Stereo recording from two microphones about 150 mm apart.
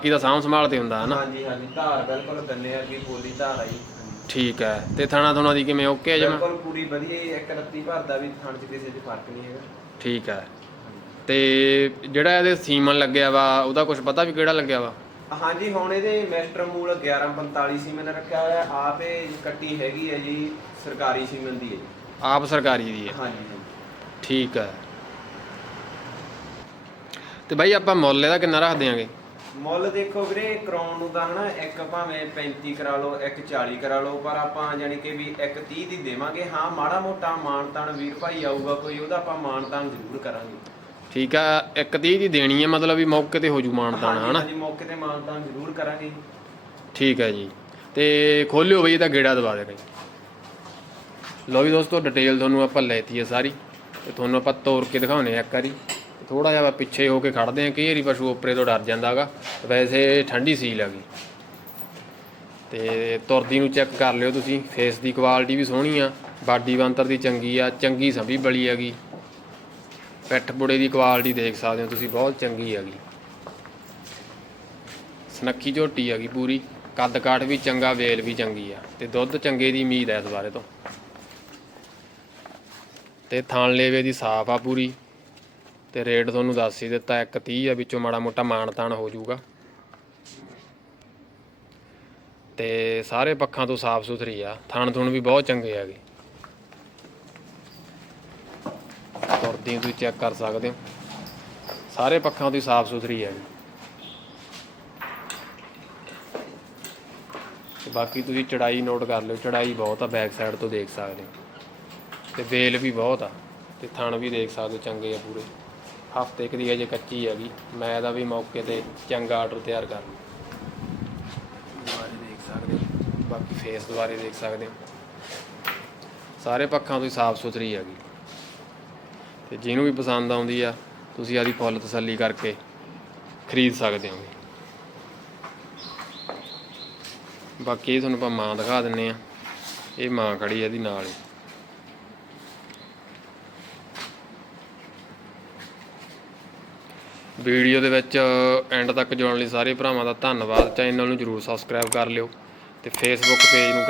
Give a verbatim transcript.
ਇਹਦਾ ਸਾਂਭ ਸੰਭਾਲ ਤੇ ਹੁੰਦਾ ਹੈ ਨਾ। ਹਾਂਜੀ ਹਾਂਜੀ ਧਾਰ ਬਿਲਕੁਲ ਗੰਨੇ ਵਰਗੀ ਪੋਲੀ ਧਾਰ ਆਈ। ਠੀਕ ਹੈ। ਤੇ ਥਾਣਾ ਥੁਣਾ ਦੀ ਕਿਵੇਂ ਓਕੇ ਹੈ ਜਮਾ? ਬਿਲਕੁਲ ਪੂਰੀ ਵਧੀਆ। ਇੱਕ ਰੱਤੀ ਭਰ ਦਾ ਵੀ ਥਣ ਚ ਕਿਸੇ 'ਚ ਫਰਕ ਨਹੀਂ ਹੈਗਾ। ਠੀਕ ਹੈ। ਤੇ ਜਿਹੜਾ ਇਹਦੇ ਸੀਮਨ ਲੱਗਿਆ ਵਾ ਉਹਦਾ ਕੁਝ ਪਤਾ ਵੀ ਕਿਹੜਾ ਲੱਗਿਆ ਵਾ? ਹਾਂਜੀ ਹੁਣ ਇਹਦੇ ਮਿਸਟਰ ਮੂਲ ਗਿਆਰਾਂ ਪੰਤਾਲੀ ਸੀਮਨ ਰੱਖਿਆ ਹੋਇਆ। ਆਪ ਇਹ ਕੱਟੀ ਹੈਗੀ ਹੈ ਜੀ ਸਰਕਾਰੀ ਸੀਮਨ ਦੀ ਹੈ। ਆਪ ਸਰਕਾਰੀ ਦੀ ਹੈ? ਹਾਂਜੀ। ਠੀਕ ਹੈ। ਤੇ ਬਾਈ ਆਪਾਂ ਮੁੱਲ ਇਹਦਾ ਕਿੰਨਾ ਰੱਖ ਦਿਆਂਗੇ? ਮੁੱਲ ਦੇਖੋ ਵੀਰੇ ਕਰਾਉਣ ਨੂੰ ਤਾਂ ਹਨਾ ਇੱਕ ਭਾਵੇਂ ਪੈਂਤੀ ਕਰਾ ਲਓ, ਇੱਕ ਚਾਲੀ ਕਰਾ ਲਓ, ਪਰ ਆਪਾਂ ਜਾਣੀ ਕਿ ਵੀ ਇੱਕ ਤੀਹ ਦੀ ਦੇਵਾਂਗੇ। ਹਾਂ ਮਾੜਾ ਮੋਟਾ ਮਾਨਤਾਨ ਵੀਰ ਭਾਈ ਆਊਗਾ ਕੋਈ ਉਹਦਾ ਆਪਾਂ ਮਾਨਤਾਨ ਜ਼ਰੂਰ ਕਰਾਂਗੇ। ਠੀਕ ਆ। ਇੱਕ ਤੀਹ ਦੀ ਦੇਣੀ ਹੈ ਮਤਲਬ ਵੀ ਮੌਕੇ ਤੇ ਹੋ ਜੂ ਮਾਨਤਾਨ ਹਨਾ? ਹਾਂਜੀ ਮੌਕੇ ਤੇ ਮਾਨਤਾਨ ਜ਼ਰੂਰ ਕਰਾਂਗੇ। ਠੀਕ ਹੈ ਜੀ। ਤੇ ਖੋਲਿਓ ਬਈ ਇਹਦਾ ਗੇੜਾ ਦਵਾ ਦੇ। ਲਓ ਵੀ ਦੋਸਤੋ ਡਿਟੇਲ ਤੁਹਾਨੂੰ ਆਪਾਂ ਲੈਤੀ ਹੈ ਸਾਰੀ ਤੇ ਤੁਹਾਨੂੰ ਆਪਾਂ ਤੋੜ ਕੇ ਦਿਖਾਉਂਦੇ ਹਾਂ ਇੱਕ ਵਾਰੀ। ਥੋੜਾ ਜਿਹਾ ਪਿੱਛੇ ਹੋ ਕੇ ਖੜਦੇ ਹਾਂ, ਕਈ ਵਾਰੀ ਪਸ਼ੂ ਉੱਪਰੇ ਤੋਂ ਡਰ ਜਾਂਦਾ ਹੈਗਾ। ਵੈਸੇ ਠੰਡੀ ਸੀਲ ਹੈਗੀ ਤੇ ਤੁਰਦੀ ਨੂੰ ਚੈੱਕ ਕਰ ਲਿਓ ਤੁਸੀਂ। ਫੇਸ ਦੀ ਕੁਆਲਿਟੀ ਵੀ ਸੋਹਣੀ ਆ, ਬਾਡੀ ਬੰਤਰ ਦੀ ਚੰਗੀ ਆ, ਚੰਗੀ ਸੰਭੀ ਬਲੀ ਹੈਗੀ। ਪਿੱਠ ਪੁੜੇ ਦੀ ਕੁਆਲਿਟੀ ਦੇਖ ਸਕਦੇ ਹੋ ਤੁਸੀਂ, ਬਹੁਤ ਚੰਗੀ ਹੈਗੀ। ਸਨੱਖੀ ਝੋਟੀ ਹੈਗੀ ਪੂਰੀ, ਕੱਦ ਕਾਠ ਵੀ ਚੰਗਾ, ਵੇਲ ਵੀ ਚੰਗੀ ਆ ਤੇ ਦੁੱਧ ਚੰਗੇ ਦੀ ਉਮੀਦ ਹੈ ਇਸ ਬਾਰੇ ਤੋਂ। ਤੇ ਥਾਣ ਲੇਵੇ ਦੀ ਸਾਫ ਆ ਪੂਰੀ ਤੇ ਰੇਟ ਤੁਹਾਨੂੰ ਦੱਸ ਹੀ ਦਿੱਤਾ ਇੱਕ ਤੀਹ ਆ, ਵਿੱਚੋਂ ਮਾੜਾ ਮੋਟਾ ਮਾਨਤਾਨ ਹੋ ਜਾਊਗਾ ਤੇ ਸਾਰੇ ਪੱਖਾਂ ਤੋਂ ਸਾਫ ਸੁਥਰੀ ਆ। ਥਣ ਥੁਣ ਵੀ ਬਹੁਤ ਚੰਗੇ ਹੈਗੇ। ਤੁਰਦੀ ਤੁਸੀਂ ਚੈੱਕ ਕਰ ਸਕਦੇ ਹੋ, ਸਾਰੇ ਪੱਖਾਂ ਤੋਂ ਸਾਫ ਸੁਥਰੀ ਹੈਗੀ। ਤੇ ਬਾਕੀ ਤੁਸੀਂ ਚੜਾਈ ਨੋਟ ਕਰ ਲਿਓ, ਚੜਾਈ ਬਹੁਤ ਆ, ਬੈਕ ਸਾਈਡ ਤੋਂ ਦੇਖ ਸਕਦੇ ਹੋ ਤੇ ਵੇਲ ਵੀ ਬਹੁਤ ਆ ਤੇ ਥਣ ਵੀ ਦੇਖ ਸਕਦੇ ਹੋ ਚੰਗੇ ਆ ਪੂਰੇ। ਹਫ਼ਤੇ ਕੁ ਦੀ ਅਜੇ ਕੱਚੀ ਹੈਗੀ। ਮੈਂ ਇਹਦਾ ਵੀ ਮੌਕੇ ਤੇ ਚੰਗਾ ਆਰਡਰ ਤਿਆਰ ਕਰ ਲੂ। ਦੁਬਾਰੇ ਦੇਖ ਸਕਦੇ ਹੋ, ਬਾਕੀ ਫੇਸ ਦੁਬਾਰੇ ਦੇਖ ਸਕਦੇ ਹੋ, ਸਾਰੇ ਪੱਖਾਂ ਤੋਂ ਸਾਫ ਸੁਥਰੀ ਹੈਗੀ। ਤੇ ਜਿਹਨੂੰ ਵੀ ਪਸੰਦ ਆਉਂਦੀ ਆ ਤੁਸੀਂ ਆਦੀ ਫੁੱਲ ਤਸੱਲੀ ਕਰਕੇ ਖਰੀਦ ਸਕਦੇ ਹੋ। ਬਾਕੀ ਇਹ ਤੁਹਾਨੂੰ ਆਪਾਂ ਮਾਂ ਦਿਖਾ ਦਿੰਦੇ ਆ। ਇਹ ਮਾਂ ਖੜੀ ਇਹਦੀ ਨਾਲ ਹੀ। ਵੀਡੀਓ ਦੇ ਵਿੱਚ ਐਂਡ ਤੱਕ ਜੁੜਨ ਲਈ ਸਾਰੇ ਭਰਾਵਾਂ ਦਾ ਧੰਨਵਾਦ। ਚੈਨਲ ਨੂੰ ਜ਼ਰੂਰ ਸਬਸਕ੍ਰਾਈਬ ਕਰ ਲਿਓ ਤੇ ਫੇਸਬੁੱਕ ਪੇਜ ਨੂੰ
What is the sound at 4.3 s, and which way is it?
Speech, centre (ahead or behind).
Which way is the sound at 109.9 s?
5° left (ahead or behind).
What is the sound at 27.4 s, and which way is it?
Speech, centre (ahead or behind).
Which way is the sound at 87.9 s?
Centre (ahead or behind).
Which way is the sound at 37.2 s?
10° left (ahead or behind).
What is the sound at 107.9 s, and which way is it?
Speech, 10° left (ahead or behind).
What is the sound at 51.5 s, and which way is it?
Speech, 15° left (ahead or behind).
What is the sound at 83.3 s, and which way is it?
A man's voice, centre (ahead or behind).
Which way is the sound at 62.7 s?
5° left (ahead or behind).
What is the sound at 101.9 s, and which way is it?
Speech, centre (ahead or behind).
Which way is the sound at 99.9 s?
Centre (ahead or behind).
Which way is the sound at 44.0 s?
5° left (ahead or behind).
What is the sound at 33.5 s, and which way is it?
A man's voice, 10° left (ahead or behind).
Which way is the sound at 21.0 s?
15° left (ahead or behind).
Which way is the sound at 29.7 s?
15° left (ahead or behind).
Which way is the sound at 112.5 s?
5° left (ahead or behind).